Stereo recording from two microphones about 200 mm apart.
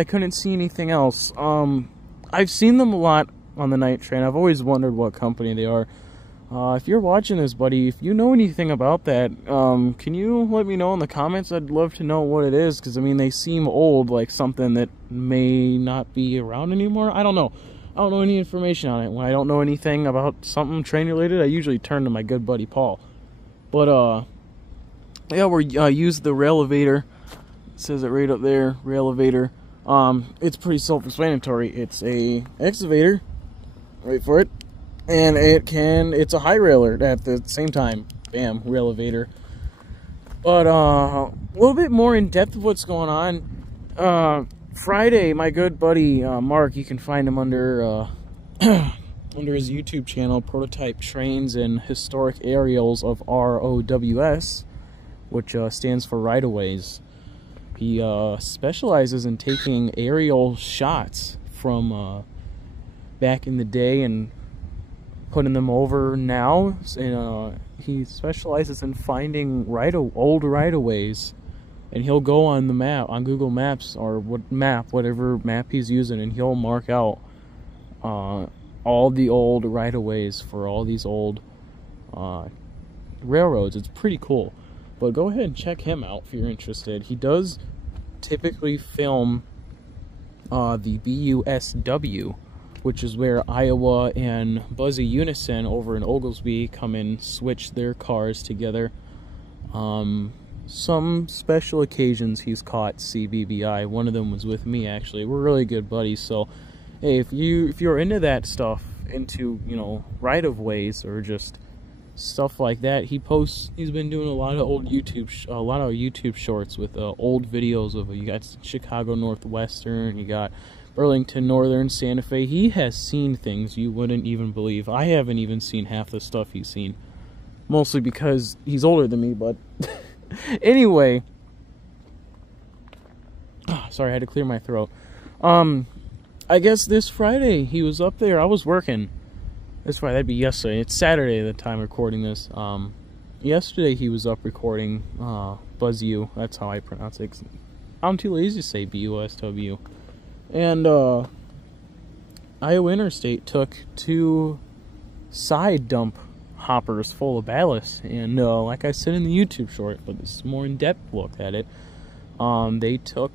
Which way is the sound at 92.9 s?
25° right (ahead or behind).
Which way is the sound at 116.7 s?
30° right (ahead or behind).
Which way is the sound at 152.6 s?
25° right (ahead or behind).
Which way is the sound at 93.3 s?
25° right (ahead or behind).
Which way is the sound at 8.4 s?
5° right (ahead or behind).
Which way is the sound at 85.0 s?
25° right (ahead or behind).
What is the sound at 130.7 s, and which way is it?
Speech, 15° right (ahead or behind).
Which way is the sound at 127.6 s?
10° left (ahead or behind).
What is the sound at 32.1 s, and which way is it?
Speech, 20° right (ahead or behind).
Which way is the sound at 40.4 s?
20° right (ahead or behind).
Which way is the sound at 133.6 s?
35° right (ahead or behind).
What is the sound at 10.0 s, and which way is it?
Speech, centre (ahead or behind).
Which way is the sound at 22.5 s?
25° right (ahead or behind).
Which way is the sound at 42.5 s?
25° right (ahead or behind).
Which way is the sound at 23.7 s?
30° right (ahead or behind).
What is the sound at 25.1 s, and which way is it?
Speech, 5° left (ahead or behind).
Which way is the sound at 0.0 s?
15° right (ahead or behind).